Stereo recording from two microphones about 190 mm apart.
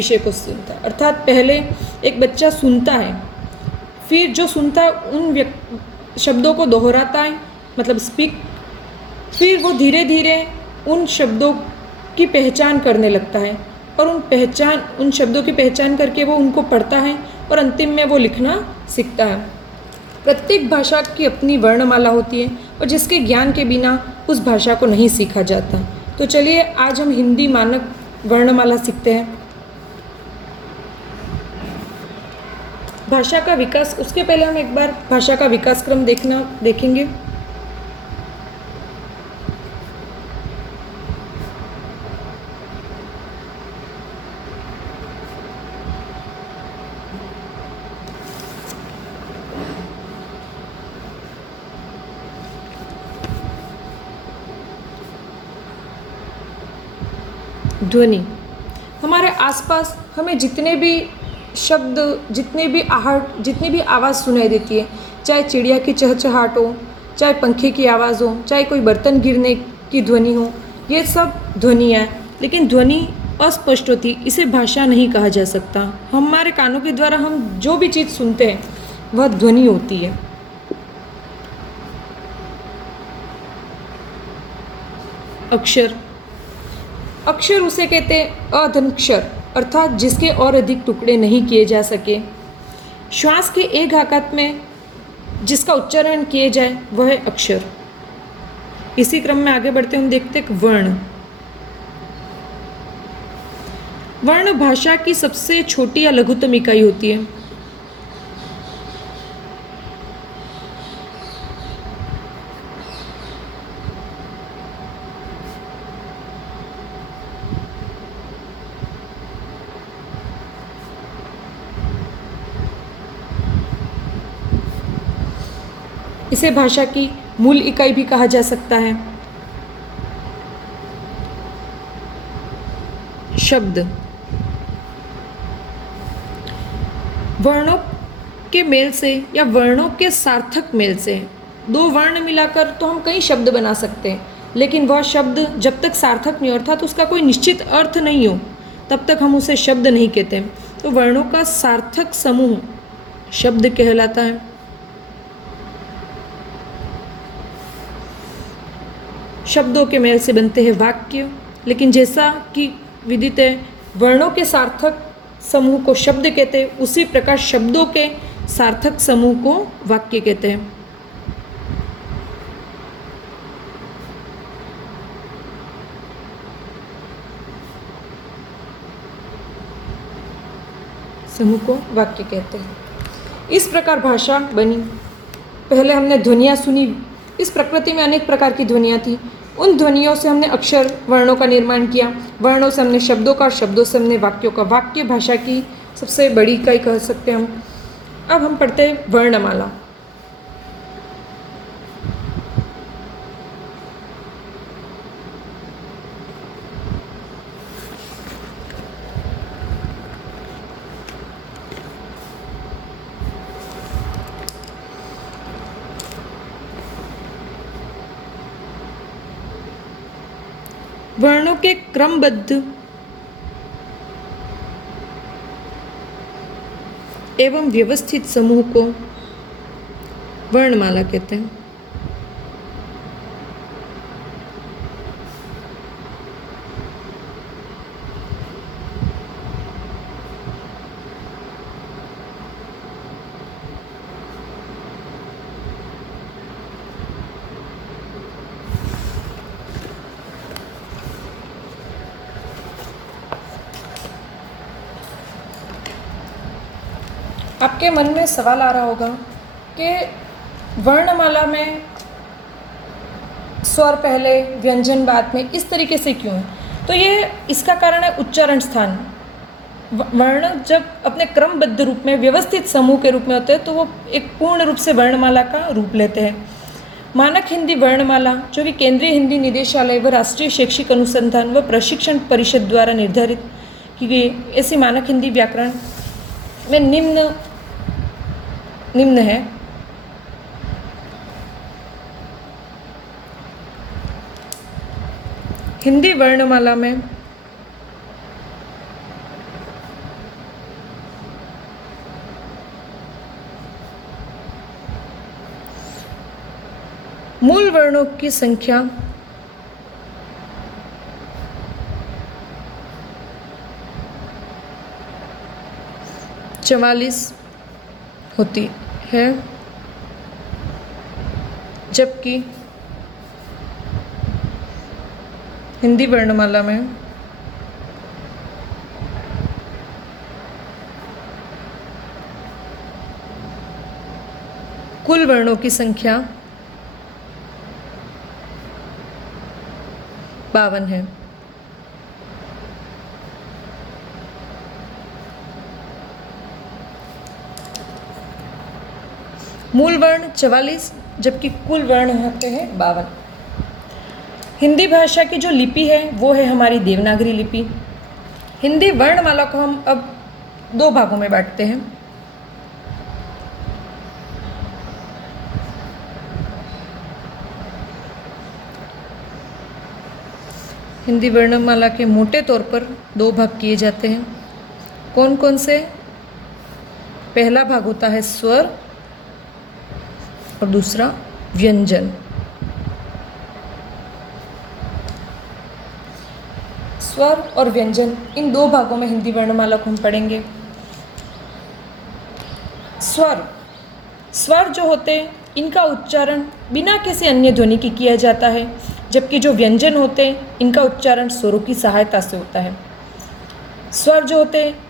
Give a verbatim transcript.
विषय को सुनता है। अर्थात पहले एक बच्चा सुनता है, फिर जो सुनता है उन शब्दों को दोहराता है, मतलब स्पीक, फिर वो धीरे धीरे उन शब्दों की पहचान करने लगता है और उन पहचान उन शब्दों की पहचान करके वो उनको पढ़ता है और अंतिम में वो लिखना सीखता है। प्रत्येक भाषा की अपनी वर्णमाला होती है और जिसके ज्ञान के बिना उस भाषा को नहीं सीखा जाता। तो चलिए आज हम हिंदी मानक वर्णमाला सीखते हैं। भाषा का विकास, उसके पहले हम एक बार भाषा का विकास क्रम देखना देखेंगे। ध्वनि, हमारे आसपास हमें जितने भी शब्द, जितने भी आहट, जितनी भी आवाज़ सुनाई देती है, चाहे चिड़िया की चहचहाट हो, चाहे पंखे की आवाज़ हो, चाहे कोई बर्तन गिरने की ध्वनि हो, ये सब ध्वनियाँ हैं। लेकिन ध्वनि अस्पष्ट होती, इसे भाषा नहीं कहा जा सकता। हमारे कानों के द्वारा हम जो भी चीज़ सुनते हैं वह ध्वनि होती है। अक्षर, अक्षर उसे कहते हैं अधन्क्षर, अर्थात जिसके और अधिक टुकड़े नहीं किए जा सके। श्वास के एक आघात में जिसका उच्चारण किए जाए वह है अक्षर। इसी क्रम में आगे बढ़ते हम देखते हैं वर्ण। वर्ण भाषा की सबसे छोटी या लघुत्तम इकाई होती है। इसे भाषा की मूल इकाई भी कहा जा सकता है। शब्द, वर्णों के मेल से या वर्णों के सार्थक मेल से दो वर्ण मिलाकर तो हम कई शब्द बना सकते हैं, लेकिन वह शब्द जब तक सार्थक नहीं हो, अर्थात उसका कोई निश्चित अर्थ नहीं हो, तब तक हम उसे शब्द नहीं कहते। तो वर्णों का सार्थक समूह शब्द कहलाता है। शब्दों के मेल से बनते हैं वाक्य, लेकिन जैसा कि विदित है वर्णों के सार्थक समूह को शब्द कहते हैं, उसी प्रकार शब्दों के सार्थक समूह को वाक्य कहते हैं। समूह को वाक्य कहते हैं। इस प्रकार भाषा बनी। पहले हमने ध्वनियाँ सुनी। इस प्रकृति में अनेक प्रकार की ध्वनियाँ थी। उन ध्वनियों से हमने अक्षर वर्णों का निर्माण किया, वर्णों से हमने शब्दों का, शब्दों से हमने वाक्यों का। वाक्य भाषा की सबसे बड़ी इकाई कह सकते हैं हम। अब हम पढ़ते हैं वर्णमाला। वर्णों के क्रमबद्ध एवं व्यवस्थित समूह को वर्णमाला कहते हैं। आपके मन में सवाल आ रहा होगा कि वर्णमाला में स्वर पहले व्यंजन बाद में इस तरीके से क्यों है? तो ये इसका कारण है उच्चारण स्थान। वर्ण जब अपने क्रमबद्ध रूप में व्यवस्थित समूह के रूप में होते हैं तो वो एक पूर्ण रूप से वर्णमाला का रूप लेते हैं। मानक हिंदी वर्णमाला जो कि केंद्रीय हिंदी निदेशालय व राष्ट्रीय शैक्षिक अनुसंधान व प्रशिक्षण परिषद द्वारा निर्धारित की गई ऐसी मानक हिंदी व्याकरण में निम्न निम्न है। हिंदी वर्णमाला में मूल वर्णों की संख्या चवालीस होती है, जबकि हिंदी वर्णमाला में कुल वर्णों की संख्या बावन है। मूल वर्ण चवालीस जबकि कुल वर्ण होते हैं बावन। हिंदी भाषा की जो लिपि है वो है हमारी देवनागरी लिपि। हिंदी वर्णमाला को हम अब दो भागों में बांटते हैं। हिंदी वर्णमाला के मोटे तौर पर दो भाग किए जाते हैं। कौन कौन से? पहला भाग होता है स्वर और दूसरा व्यंजन। स्वर और व्यंजन इन दो भागों में हिंदी वर्णमाला को हम पढ़ेंगे। स्वर स्वर जो होते हैं इनका उच्चारण बिना किसी अन्य ध्वनि के किया जाता है, जबकि जो व्यंजन होते हैं इनका उच्चारण स्वरों की सहायता से होता है। स्वर जो होते हैं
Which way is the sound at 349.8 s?
50° left (ahead or behind).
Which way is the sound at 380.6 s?
50° left (ahead or behind).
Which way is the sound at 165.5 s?
35° left (ahead or behind).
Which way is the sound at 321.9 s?
50° left (ahead or behind).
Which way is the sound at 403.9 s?
35° left (ahead or behind).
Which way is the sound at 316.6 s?
50° left (ahead or behind).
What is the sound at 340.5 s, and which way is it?
A woman's voice, 50° left (ahead or behind).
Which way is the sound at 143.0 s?
25° left (ahead or behind).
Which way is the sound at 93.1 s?
35° left (ahead or behind).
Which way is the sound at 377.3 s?
50° left (ahead or behind).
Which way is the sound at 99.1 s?
35° left (ahead or behind).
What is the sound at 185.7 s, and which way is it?
A woman's voice, 20° left (ahead or behind).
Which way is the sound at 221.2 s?
35° left (ahead or behind).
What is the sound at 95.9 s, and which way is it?
A woman's voice, 25° left (ahead or behind).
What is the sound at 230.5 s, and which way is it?
Speech, 40° left (ahead or behind).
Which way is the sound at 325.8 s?
55° left (ahead or behind).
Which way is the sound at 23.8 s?
25° left (ahead or behind).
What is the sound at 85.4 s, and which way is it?
Speech, 40° left (ahead or behind).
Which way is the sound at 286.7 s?
35° left (ahead or behind).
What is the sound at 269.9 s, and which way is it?
A woman's voice, 30° left (ahead or behind).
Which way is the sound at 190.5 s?
20° left (ahead or behind).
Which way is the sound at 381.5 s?
50° left (ahead or behind).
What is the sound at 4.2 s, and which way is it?
A woman's voice, 35° left (ahead or behind).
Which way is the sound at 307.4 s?
50° left (ahead or behind).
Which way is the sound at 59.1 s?
30° left (ahead or behind).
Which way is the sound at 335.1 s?
50° left (ahead or behind).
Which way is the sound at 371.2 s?
50° left (ahead or behind).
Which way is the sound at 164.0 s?
30° left (ahead or behind).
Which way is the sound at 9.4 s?
30° left (ahead or behind).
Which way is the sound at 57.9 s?
40° left (ahead or behind).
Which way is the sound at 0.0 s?
35° left (ahead or behind).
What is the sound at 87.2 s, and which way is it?
A woman's voice, 25° left (ahead or behind).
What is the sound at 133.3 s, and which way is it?
Speech, 45° left (ahead or behind).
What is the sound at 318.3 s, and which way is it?
A woman's voice, 50° left (ahead or behind).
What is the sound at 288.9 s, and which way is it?
A woman's voice, 35° left (ahead or behind).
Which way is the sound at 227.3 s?
40° left (ahead or behind).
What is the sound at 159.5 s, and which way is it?
A woman's voice, 40° left (ahead or behind).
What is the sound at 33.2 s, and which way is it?
A woman's voice, 35° left (ahead or behind).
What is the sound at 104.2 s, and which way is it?
A woman's voice, 35° left (ahead or behind).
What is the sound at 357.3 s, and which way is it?
A woman's voice, 35° left (ahead or behind).